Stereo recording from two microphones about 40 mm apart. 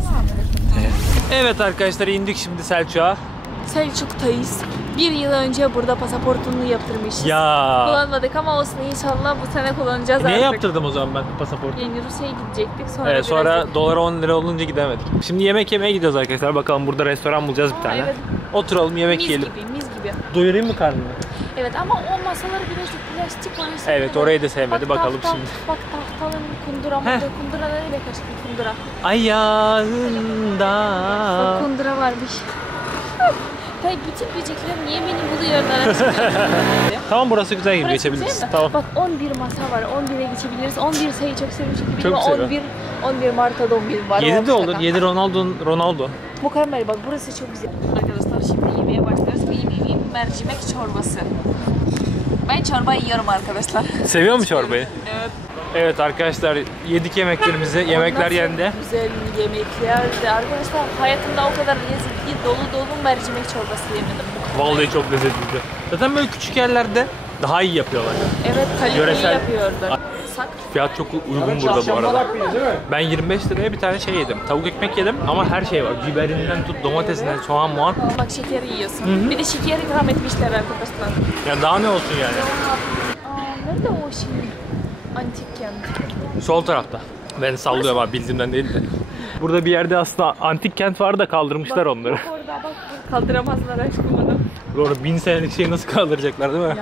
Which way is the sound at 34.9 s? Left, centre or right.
Centre.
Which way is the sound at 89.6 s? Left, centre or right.
Right.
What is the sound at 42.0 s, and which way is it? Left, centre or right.
Speech, centre.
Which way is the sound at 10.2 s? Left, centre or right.
Centre.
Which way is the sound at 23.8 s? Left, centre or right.
Centre.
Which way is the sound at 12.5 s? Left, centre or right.
Centre.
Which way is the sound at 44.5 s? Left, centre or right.
Centre.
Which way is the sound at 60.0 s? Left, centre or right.
Left.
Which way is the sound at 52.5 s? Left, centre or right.
Left.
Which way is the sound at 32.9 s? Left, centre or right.
Left.